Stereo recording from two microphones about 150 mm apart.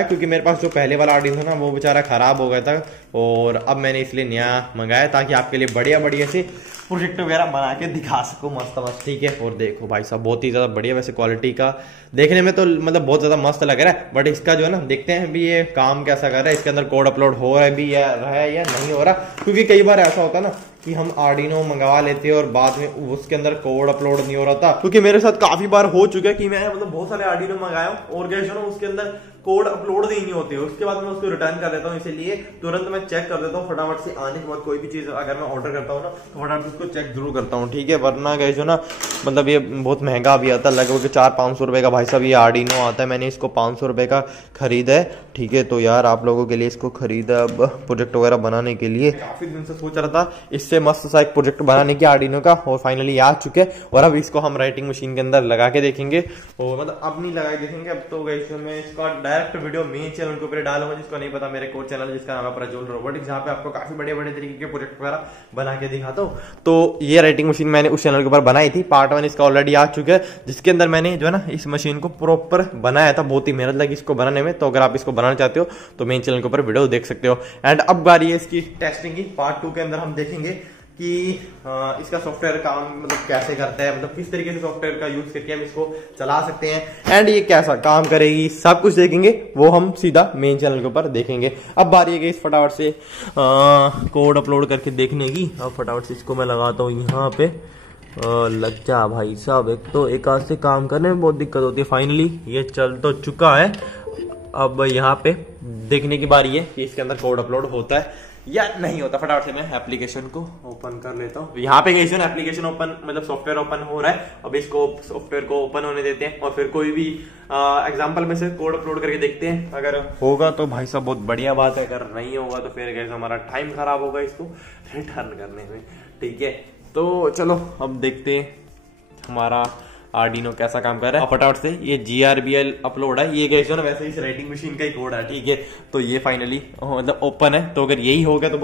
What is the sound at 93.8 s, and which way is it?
Speech, 60° left (ahead or behind).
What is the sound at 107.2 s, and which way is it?
Speech, 30° left (ahead or behind).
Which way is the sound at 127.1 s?
20° left (ahead or behind).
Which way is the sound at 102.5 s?
15° left (ahead or behind).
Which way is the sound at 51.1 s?
20° left (ahead or behind).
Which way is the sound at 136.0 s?
20° left (ahead or behind).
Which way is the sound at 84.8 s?
10° left (ahead or behind).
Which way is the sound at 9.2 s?
80° right.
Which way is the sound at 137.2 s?
45° left (ahead or behind).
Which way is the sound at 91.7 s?
40° left (ahead or behind).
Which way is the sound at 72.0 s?
15° right (ahead or behind).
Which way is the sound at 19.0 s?
70° right (ahead or behind).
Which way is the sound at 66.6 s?
Centre (ahead or behind).